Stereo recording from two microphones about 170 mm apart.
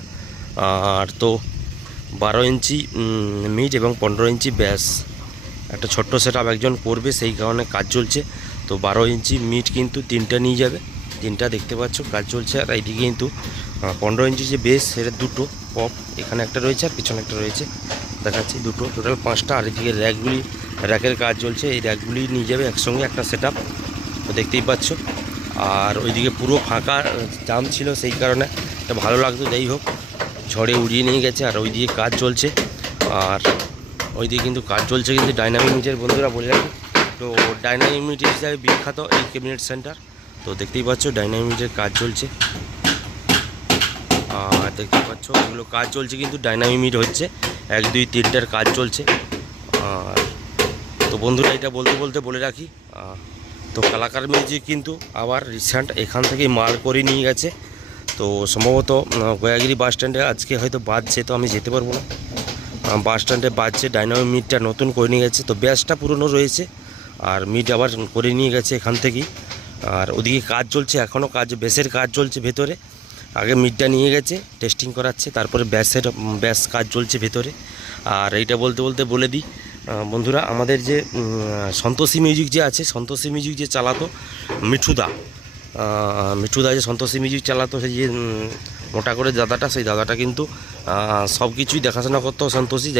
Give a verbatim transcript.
আর তো বারো ইঞ্চি মিড এবং পনেরো ইঞ্চি ব্যাস একটা ছোট্ট সেট আপ একজন করবে, সেই কারণে কাজ চলছে। তো বারো ইঞ্চি মিড কিন্তু তিনটা নিয়ে যাবে, তিনটা দেখতে পাচ্ছ কাজ চলছে। আর এইদিকে কিন্তু পনেরো ইঞ্চি যে বেস সেটা দুটো পপ, এখানে একটা রয়েছে আর পিছনে একটা রয়েছে, দেখাচ্ছি দুটো, টোটাল পাঁচটা। আর এদিকে র্যাকগুলি, র্যাকের কাজ চলছে, এই র্যাকগুলি নিয়ে যাবে একসঙ্গে একটা সেট আপ, তো দেখতেই পাচ্ছ। আর ওইদিকে পুরো ফাঁকা জাম ছিল, সেই কারণে এটা ভালো লাগতো, যাই হোক ঝড়ে উড়িয়ে নিয়ে গেছে। আর ওইদিকে কাজ চলছে, আর ওইদিকে কিন্তু কাজ চলছে কিন্তু ডাইনামিক মিটার বন্ধুরা বলে রাখি। তো ডাইনামিক মিটার হিসাবে বিখ্যাত এই ক্যাবিনেট সেন্টার, তো দেখতেই পাচ্ছ ডাইনামিক মিটার কাজ চলছে। আর দেখতে পাচ্ছ এগুলো কাজ চলছে কিন্তু ডাইনামিক মিট হচ্ছে, এক দুই তিনটার কাজ চলছে। আর তো বন্ধুরা এটা বলতে বলতে বলে রাখি, তো কালাকার মিউজিক কিন্তু আবার রিসেন্ট এখান থেকেই মাল করে নিয়ে গেছে। তো সম্ভবত গয়াগিরি বাস স্ট্যান্ডে আজকে হয়তো বাজছে, তো আমি যেতে পারবো না, বাস স্ট্যান্ডে বাজছে। ডাইনামিক মিটটা নতুন করে নিয়ে গেছে, তো ব্যাসটা পুরনো রয়েছে আর মিট আবার করে নিয়ে গেছে এখান থেকেই। আর ওদিকে কাজ চলছে, এখনও কাজ ব্যাসের কাজ চলছে ভেতরে, আগে মিটটা নিয়ে গেছে টেস্টিং করাচ্ছে, তারপরে ব্যাসের ব্যাস কাজ চলছে ভেতরে। আর এইটা বলতে বলতে বলে দিই বন্ধুরা, আমাদের যে সন্তোষী মিউজিক যে আছে, সন্তোষী মিউজিক যে চালাতো মিঠুদা, মিঠুদা যে সন্তোষী মিউজিক চালাতো, সেই যে মোটা করে দাদাটা, সেই দাদাটা কিন্তু সব কিছুই দেখাশোনা করতো সন্তোষী।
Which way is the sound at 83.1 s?
Centre (ahead or behind).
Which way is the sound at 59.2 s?
25° right (ahead or behind).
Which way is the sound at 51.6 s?
10° right (ahead or behind).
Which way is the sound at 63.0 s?
15° right (ahead or behind).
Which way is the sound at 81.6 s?
Centre (ahead or behind).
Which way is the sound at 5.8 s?
Centre (ahead or behind).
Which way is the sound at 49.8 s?
20° right (ahead or behind).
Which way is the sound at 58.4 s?
35° right (ahead or behind).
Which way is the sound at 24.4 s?
5° right (ahead or behind).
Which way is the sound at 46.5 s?
5° right (ahead or behind).